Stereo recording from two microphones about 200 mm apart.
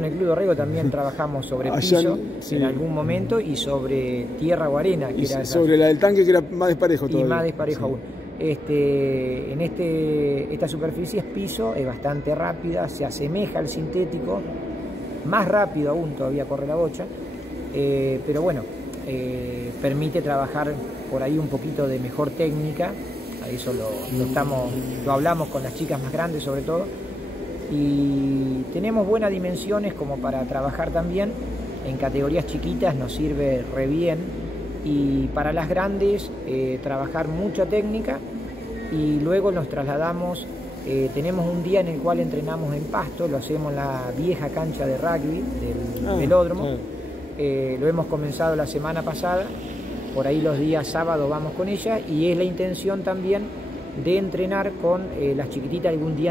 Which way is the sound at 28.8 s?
10° right (ahead or behind).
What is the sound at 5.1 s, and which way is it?
A man's voice, 20° left (ahead or behind).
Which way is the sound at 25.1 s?
5° right (ahead or behind).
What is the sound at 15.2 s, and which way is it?
Speech, 15° right (ahead or behind).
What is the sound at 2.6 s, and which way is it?
Speech, 10° right (ahead or behind).